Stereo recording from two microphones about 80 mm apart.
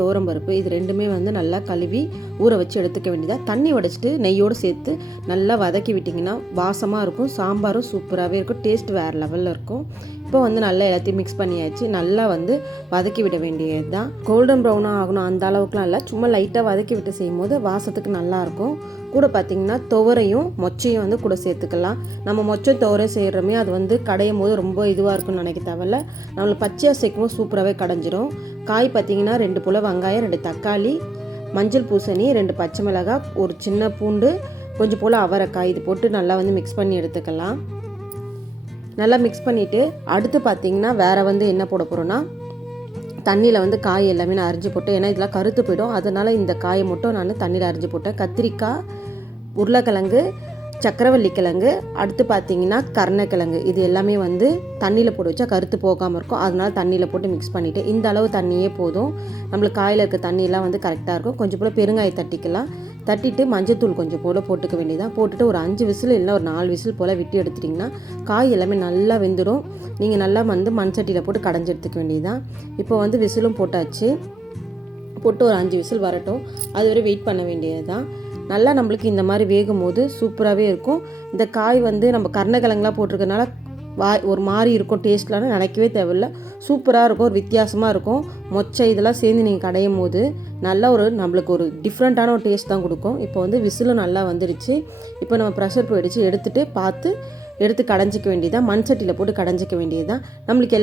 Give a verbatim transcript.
துவரம்பருப்பு இது ரெண்டுமே வந்து நல்லா கழுவி ஊற வச்சு எடுத்துக்க வேண்டியதாக. தண்ணி வடிச்சிட்டு நெய்யோடு சேர்த்து நல்லா வதக்கி விட்டிங்கன்னா வாசமாக இருக்கும். சாம்பாரும் சூப்பராகவே இருக்கும், டேஸ்ட் வேறு லெவலில் இருக்கும். இப்போ வந்து நல்லா எல்லாத்தையும் மிக்ஸ் பண்ணியாச்சு. நல்லா வந்து வதக்கி விட வேண்டியது தான். கோல்டன் ப்ரௌனாக ஆகணும் அந்த அளவுக்குலாம் இல்லை, சும்மா லைட்டாக வதக்கி விட்டு செய்யும் போது வாசத்துக்கு நல்லாயிருக்கும். கூட பார்த்திங்கன்னா துவரையும் மொச்சையும் வந்து கூட சேர்த்துக்கலாம். நம்ம மொச்சை துவரை செய்கிறோமே அது வந்து கடையும் போது ரொம்ப இதுவாக இருக்குன்னு நினைக்க தேவையில்ல, நம்மளுக்கு பச்சையாக சேர்க்கும் சூப்பராகவே கடைஞ்சிரும். காய் பார்த்திங்கன்னா ரெண்டு போல் வெங்காயம், ரெண்டு தக்காளி, மஞ்சள் பூசணி, ரெண்டு பச்சை மிளகாய், ஒரு சின்ன பூண்டு, கொஞ்சம் போல் அவரைக்காய் இது போட்டு நல்லா வந்து மிக்ஸ் பண்ணி எடுத்துக்கலாம். நல்லா மிக்ஸ் பண்ணிவிட்டு அடுத்து பார்த்திங்கன்னா வேறு வந்து என்ன போட போகிறோன்னா தண்ணியில் வந்து காய் எல்லாமே நான் அரிஞ்சு போட்டேன். ஏன்னா இதெல்லாம் கருத்து போய்டும், அதனால் இந்த காயை மட்டும் நான் தண்ணியில் அரிஞ்சு போட்டேன். கத்திரிக்காய், உருளைக்கிழங்கு, சக்கரவள்ளி கிழங்கு, அடுத்து பார்த்திங்கன்னா கருணக்கிழங்கு இது எல்லாமே வந்து தண்ணியில் போட்டு வச்சா கருத்து போகாமல் இருக்கும். அதனால் தண்ணியில் போட்டு மிக்ஸ் பண்ணிவிட்டு இந்த அளவு தண்ணியே போதும். நம்மளுக்கு காயில் இருக்க தண்ணியெல்லாம் வந்து கரெக்டாக இருக்கும். கொஞ்சம் போல் பெருங்காயை தட்டிக்கலாம். தட்டிட்டு மஞ்சத்தூள் கொஞ்சம் போல் போட்டுக்க வேண்டியதான். போட்டுட்டு ஒரு அஞ்சு விசில் இல்லை ஒரு நாலு விசில் போல் விட்டு எடுத்துட்டிங்கன்னா காய் எல்லாமே நல்லா வெந்துடும். நீங்கள் நல்லா வந்து மண் சட்டியில் போட்டு கடைஞ்சி எடுத்துக்க வேண்டியதான். இப்போ வந்து விசிலும் போட்டாச்சு. போட்டு ஒரு அஞ்சு விசில் வரட்டும், அது வரை வெயிட் பண்ண வேண்டியது தான். நல்லா நம்மளுக்கு இந்த மாதிரி வேகும் போது சூப்பராகவே இருக்கும். இந்த காய் வந்து நம்ம கருணக்கிழங்குலாம் போட்டிருக்கனால வாய் ஒரு மாதிரி இருக்கும், டேஸ்ட்லாம் நினைக்கவே தேவையில்லை, சூப்பராக இருக்கும், ஒரு வித்தியாசமாக இருக்கும். மொச்சை இதெல்லாம் சேர்ந்து நீங்கள் கடையும் போது நல்லா ஒரு நம்மளுக்கு ஒரு டிஃப்ரெண்ட்டான ஒரு டேஸ்ட் தான் கொடுக்கும். இப்போ வந்து விசிலும் நல்லா வந்துடுச்சு. இப்போ நம்ம ப்ரெஷர் போயிடுச்சு, எடுத்துகிட்டு பார்த்து எடுத்து கடைஞ்சிக்க வேண்டியதான். மண் சட்டியில் போட்டு கடைஞ்சிக்க வேண்டியது தான். நம்மளுக்கு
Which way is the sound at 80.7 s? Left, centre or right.
Right.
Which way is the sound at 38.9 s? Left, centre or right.
Right.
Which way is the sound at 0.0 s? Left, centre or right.
Right.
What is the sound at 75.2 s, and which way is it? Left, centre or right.
Speech, right.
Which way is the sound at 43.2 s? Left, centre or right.
Right.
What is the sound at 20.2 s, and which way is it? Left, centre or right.
Speech, right.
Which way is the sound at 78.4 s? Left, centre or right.
Right.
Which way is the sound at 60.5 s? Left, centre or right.
Right.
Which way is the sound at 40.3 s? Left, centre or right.
Right.